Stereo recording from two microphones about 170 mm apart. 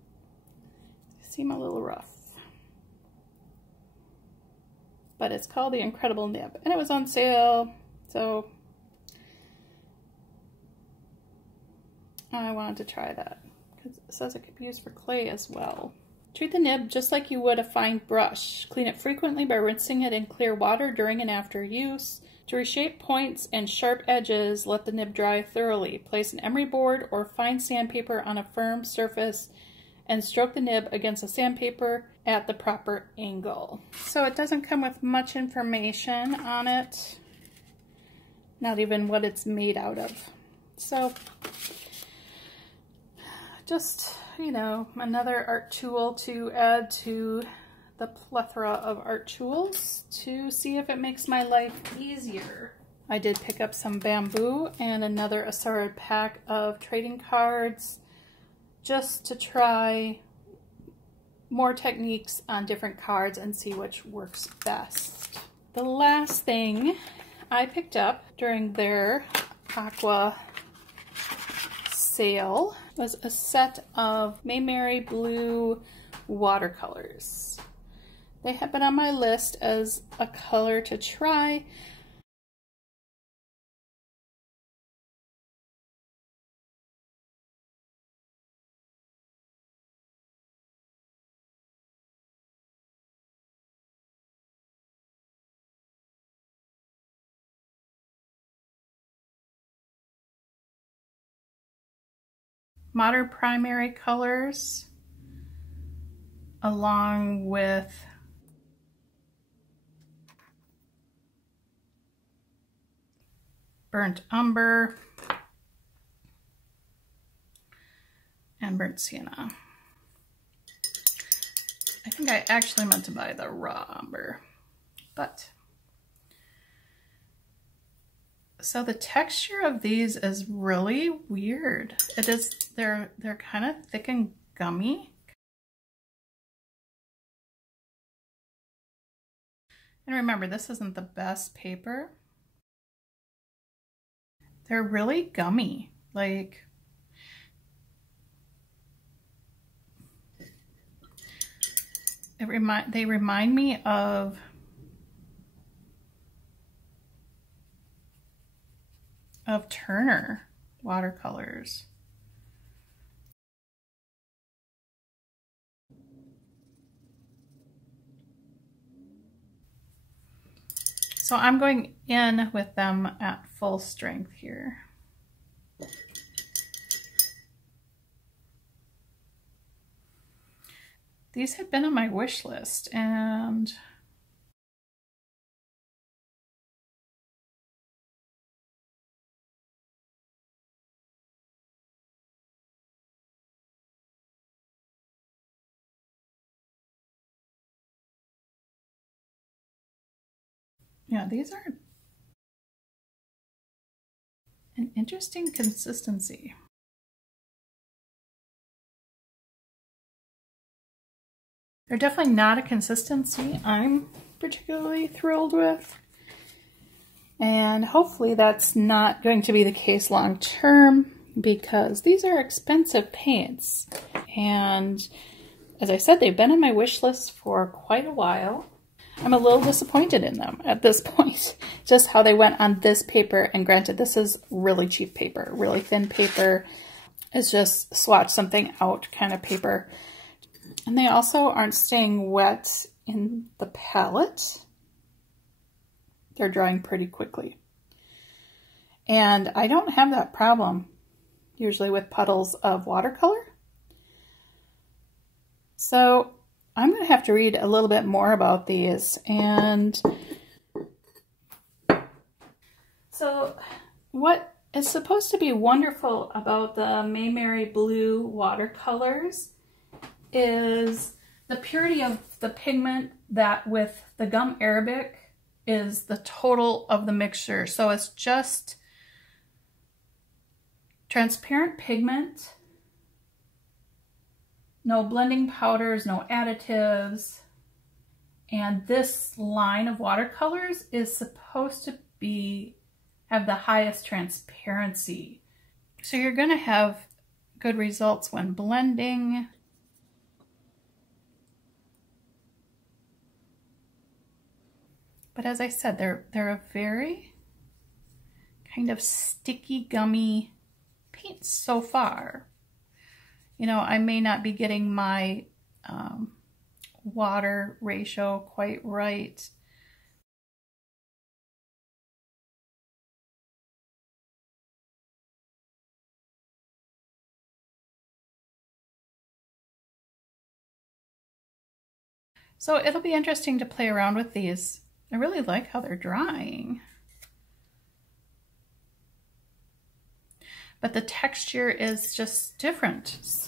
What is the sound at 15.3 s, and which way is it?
Speech, 35° left (ahead or behind).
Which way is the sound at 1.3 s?
15° left (ahead or behind).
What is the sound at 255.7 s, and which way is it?
Speech, 15° left (ahead or behind).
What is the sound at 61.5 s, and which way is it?
Speech, 25° left (ahead or behind).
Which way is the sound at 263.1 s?
40° left (ahead or behind).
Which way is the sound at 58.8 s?
20° left (ahead or behind).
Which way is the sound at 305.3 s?
Centre (ahead or behind).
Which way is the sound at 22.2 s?
30° left (ahead or behind).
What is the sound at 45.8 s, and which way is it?
Speech, 15° left (ahead or behind).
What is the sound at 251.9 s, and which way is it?
Speech, 15° left (ahead or behind).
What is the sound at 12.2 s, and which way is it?
A woman's voice, 20° left (ahead or behind).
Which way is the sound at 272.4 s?
10° left (ahead or behind).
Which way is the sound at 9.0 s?
15° left (ahead or behind).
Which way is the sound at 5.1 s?
15° left (ahead or behind).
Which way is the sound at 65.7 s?
35° left (ahead or behind).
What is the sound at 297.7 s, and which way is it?
Speech, centre (ahead or behind).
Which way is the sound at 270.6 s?
40° left (ahead or behind).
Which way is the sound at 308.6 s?
5° right (ahead or behind).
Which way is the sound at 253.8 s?
15° left (ahead or behind).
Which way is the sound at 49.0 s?
40° left (ahead or behind).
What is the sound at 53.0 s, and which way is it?
Speech, 15° left (ahead or behind).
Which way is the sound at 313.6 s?
5° right (ahead or behind).